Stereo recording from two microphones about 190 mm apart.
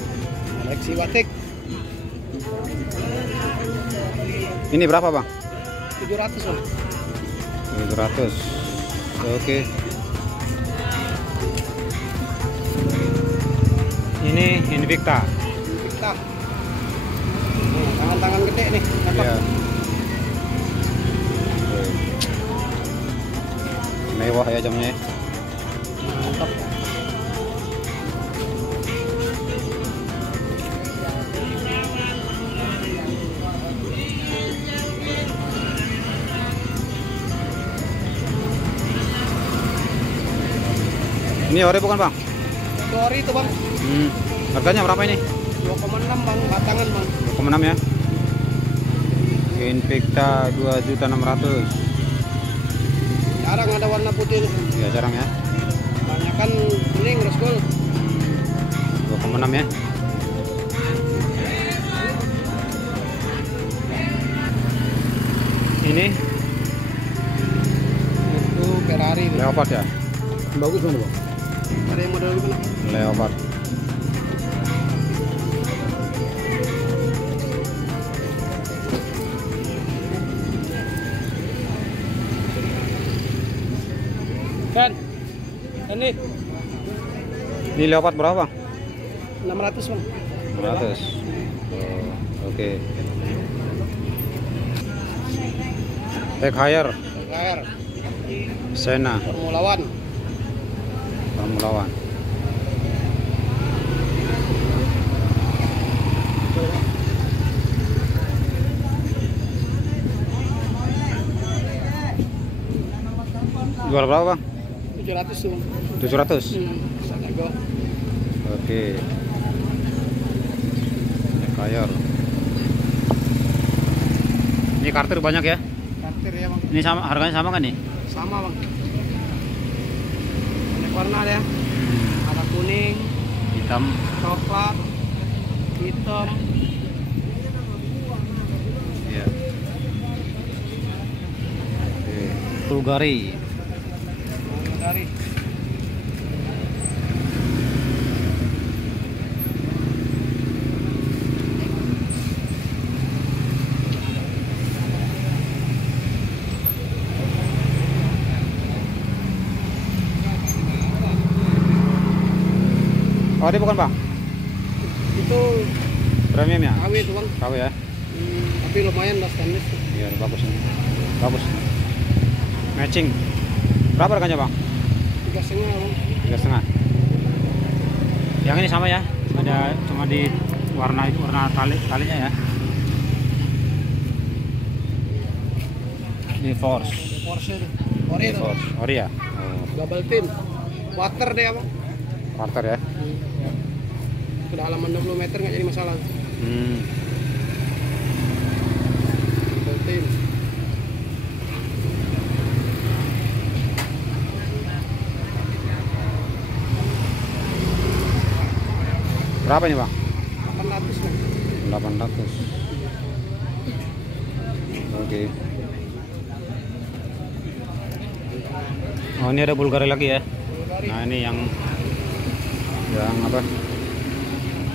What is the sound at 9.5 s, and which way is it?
Speech, centre (ahead or behind).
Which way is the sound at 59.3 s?
Centre (ahead or behind).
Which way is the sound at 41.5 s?
Centre (ahead or behind).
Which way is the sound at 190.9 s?
50° right (ahead or behind).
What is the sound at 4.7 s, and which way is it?
Speech, centre (ahead or behind).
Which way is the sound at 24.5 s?
Centre (ahead or behind).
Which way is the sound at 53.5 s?
40° right (ahead or behind).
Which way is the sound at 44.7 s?
Centre (ahead or behind).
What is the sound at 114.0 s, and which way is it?
A man's voice, centre (ahead or behind).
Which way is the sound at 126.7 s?
5° left (ahead or behind).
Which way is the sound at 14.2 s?
10° left (ahead or behind).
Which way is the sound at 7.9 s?
Centre (ahead or behind).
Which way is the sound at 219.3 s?
5° left (ahead or behind).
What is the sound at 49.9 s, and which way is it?
Speech, 5° left (ahead or behind).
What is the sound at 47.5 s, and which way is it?
Speech, centre (ahead or behind).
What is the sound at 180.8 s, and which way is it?
Speech, 10° left (ahead or behind).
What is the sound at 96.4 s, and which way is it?
Speech, centre (ahead or behind).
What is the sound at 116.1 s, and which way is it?
A man's voice, centre (ahead or behind).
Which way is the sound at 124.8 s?
5° right (ahead or behind).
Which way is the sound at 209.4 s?
5° left (ahead or behind).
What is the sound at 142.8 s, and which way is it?
Speech, centre (ahead or behind).